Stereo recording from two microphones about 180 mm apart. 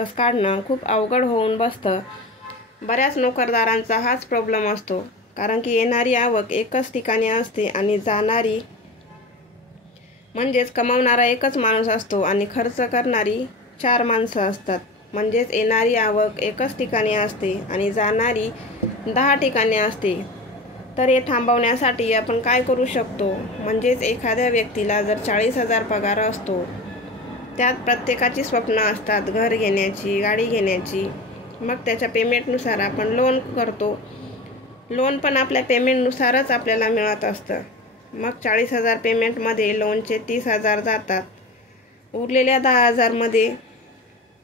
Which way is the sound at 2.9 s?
45° left (ahead or behind).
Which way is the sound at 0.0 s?
35° left (ahead or behind).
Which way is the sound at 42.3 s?
40° left (ahead or behind).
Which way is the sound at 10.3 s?
45° left (ahead or behind).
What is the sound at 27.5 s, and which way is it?
A woman's voice, 45° left (ahead or behind).